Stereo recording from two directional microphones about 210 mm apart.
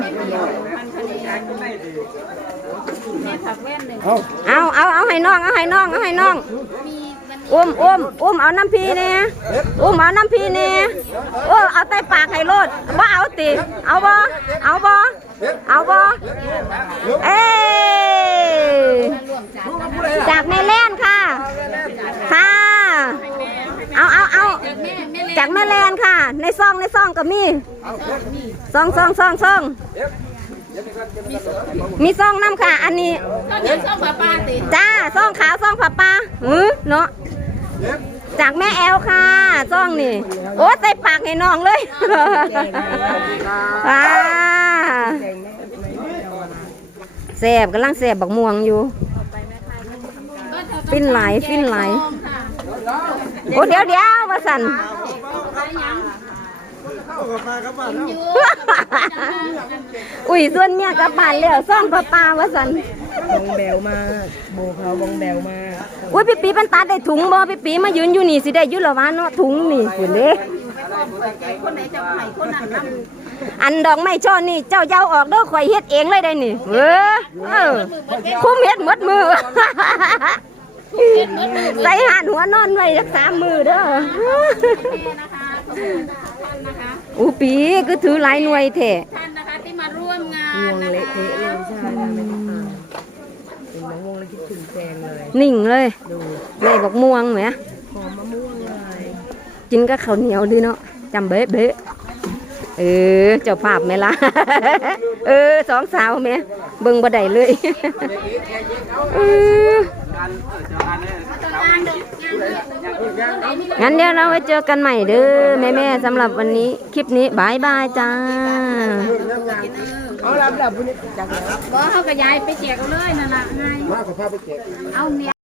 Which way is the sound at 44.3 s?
5° left (ahead or behind).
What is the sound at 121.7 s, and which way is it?
A woman's voice, 45° left (ahead or behind).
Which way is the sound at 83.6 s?
25° left (ahead or behind).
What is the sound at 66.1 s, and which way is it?
Speech, 10° left (ahead or behind).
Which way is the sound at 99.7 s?
5° left (ahead or behind).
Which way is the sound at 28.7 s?
15° left (ahead or behind).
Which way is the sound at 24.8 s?
50° left (ahead or behind).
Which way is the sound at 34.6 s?
Centre (ahead or behind).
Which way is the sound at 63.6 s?
50° left (ahead or behind).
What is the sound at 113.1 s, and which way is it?
A woman's voice, 50° left (ahead or behind).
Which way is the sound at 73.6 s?
Centre (ahead or behind).